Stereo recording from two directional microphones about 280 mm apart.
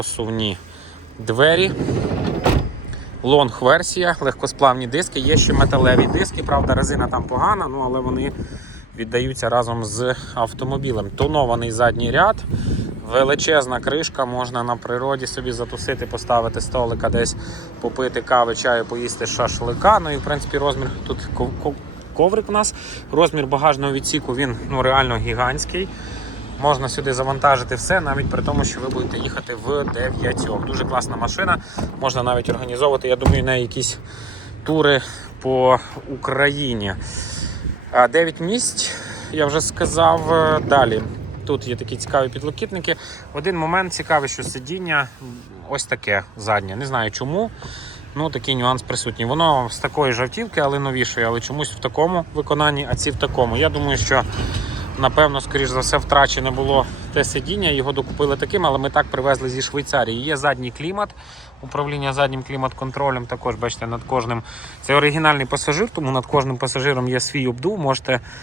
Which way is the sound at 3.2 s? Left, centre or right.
Centre.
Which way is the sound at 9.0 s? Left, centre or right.
Centre.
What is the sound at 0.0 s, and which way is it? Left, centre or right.
Speech, centre.